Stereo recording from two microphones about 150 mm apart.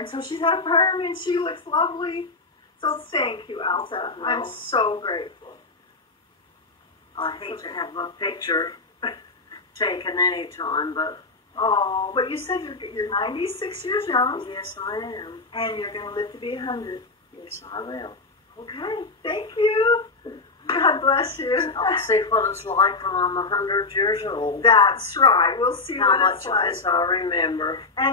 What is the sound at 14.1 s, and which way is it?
A woman's voice, 30° left (ahead or behind).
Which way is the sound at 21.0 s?
35° left (ahead or behind).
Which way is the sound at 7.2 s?
35° left (ahead or behind).